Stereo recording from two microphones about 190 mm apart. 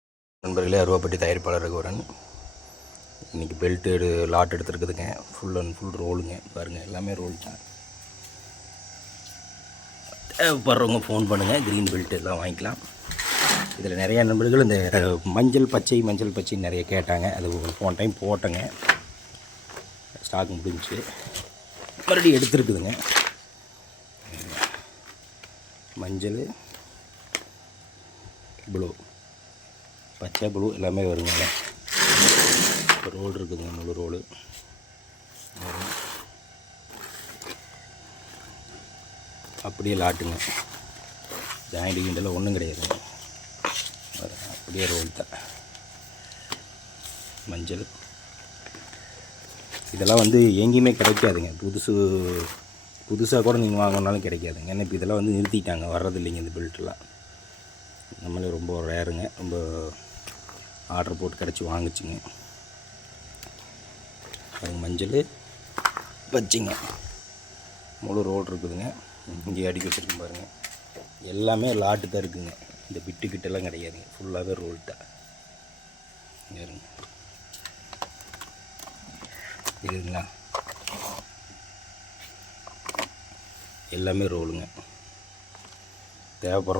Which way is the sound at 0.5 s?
5° right (ahead or behind).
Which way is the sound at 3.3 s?
Centre (ahead or behind).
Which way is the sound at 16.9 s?
15° right (ahead or behind).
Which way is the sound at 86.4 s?
10° left (ahead or behind).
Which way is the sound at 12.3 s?
5° right (ahead or behind).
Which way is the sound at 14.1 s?
20° left (ahead or behind).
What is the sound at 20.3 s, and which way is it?
Speech, 10° left (ahead or behind).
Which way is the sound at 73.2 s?
5° right (ahead or behind).